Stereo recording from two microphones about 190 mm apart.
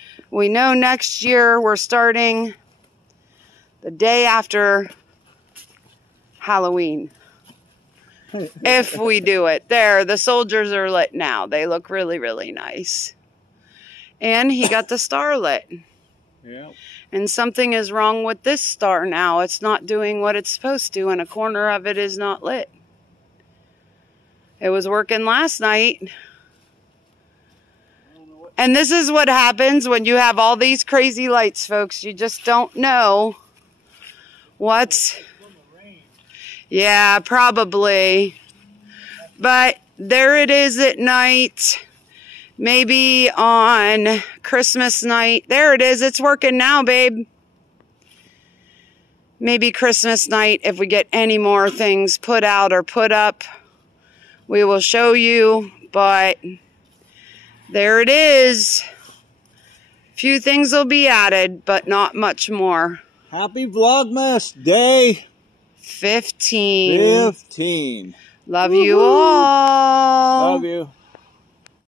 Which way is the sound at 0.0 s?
20° right (ahead or behind).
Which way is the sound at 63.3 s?
25° left (ahead or behind).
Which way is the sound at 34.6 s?
10° right (ahead or behind).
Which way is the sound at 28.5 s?
10° right (ahead or behind).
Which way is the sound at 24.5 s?
10° right (ahead or behind).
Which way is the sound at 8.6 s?
10° right (ahead or behind).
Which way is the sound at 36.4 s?
10° right (ahead or behind).